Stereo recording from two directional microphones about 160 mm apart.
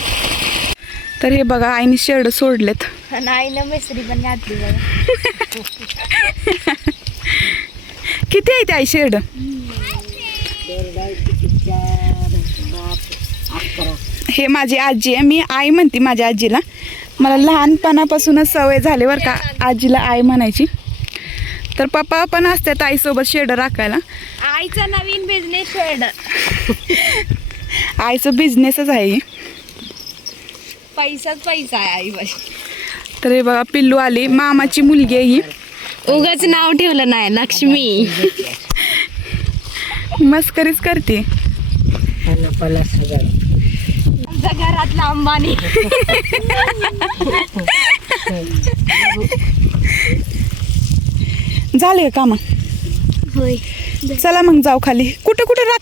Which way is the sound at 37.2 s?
65° right (ahead or behind).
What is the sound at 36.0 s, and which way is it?
Speech, 60° right (ahead or behind).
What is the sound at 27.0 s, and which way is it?
Speech, 30° right (ahead or behind).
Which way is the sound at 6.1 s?
Centre (ahead or behind).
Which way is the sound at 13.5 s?
Centre (ahead or behind).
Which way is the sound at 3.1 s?
60° left (ahead or behind).